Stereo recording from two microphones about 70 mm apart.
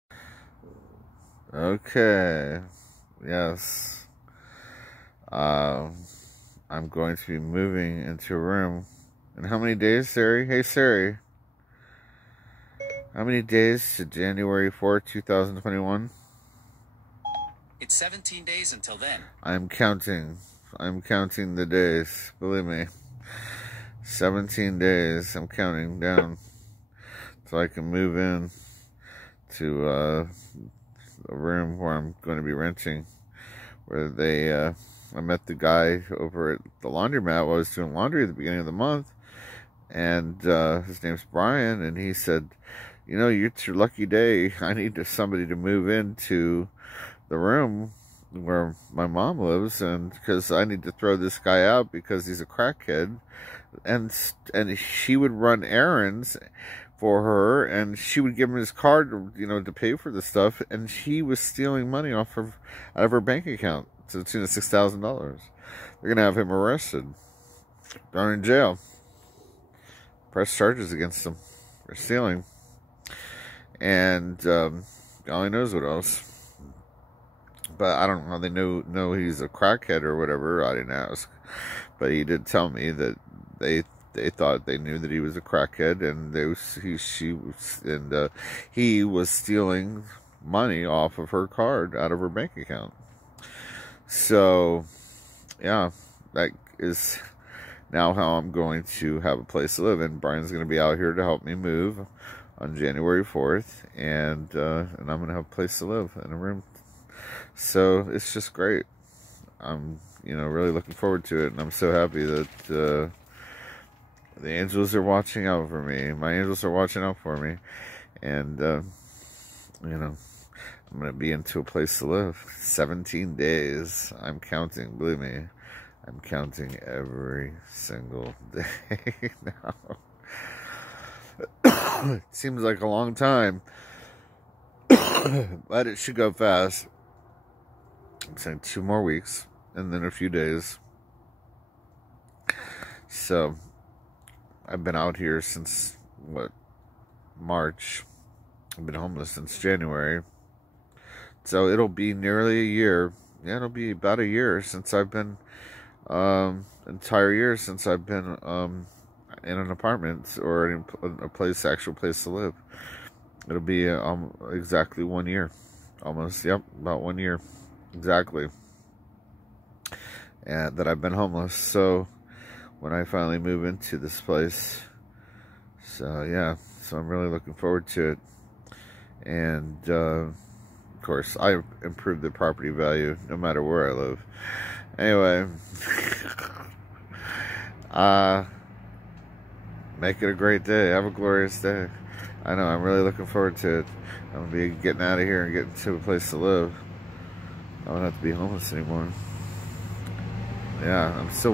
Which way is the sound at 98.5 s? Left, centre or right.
Centre.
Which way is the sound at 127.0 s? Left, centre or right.
Centre.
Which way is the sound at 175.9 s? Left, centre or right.
Left.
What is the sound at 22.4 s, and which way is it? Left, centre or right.
Speech, left.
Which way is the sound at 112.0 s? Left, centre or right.
Left.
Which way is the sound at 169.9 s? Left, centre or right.
Left.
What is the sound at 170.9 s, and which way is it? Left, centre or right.
Speech, left.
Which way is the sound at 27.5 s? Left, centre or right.
Centre.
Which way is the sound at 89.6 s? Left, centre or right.
Centre.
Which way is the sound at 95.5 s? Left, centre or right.
Left.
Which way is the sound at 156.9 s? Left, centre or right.
Centre.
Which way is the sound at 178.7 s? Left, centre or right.
Left.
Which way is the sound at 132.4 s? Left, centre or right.
Centre.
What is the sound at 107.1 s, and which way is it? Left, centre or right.
Gasp, left.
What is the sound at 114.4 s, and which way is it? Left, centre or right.
Speech, left.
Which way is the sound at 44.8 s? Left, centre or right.
Left.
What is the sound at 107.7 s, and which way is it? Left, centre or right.
Speech, left.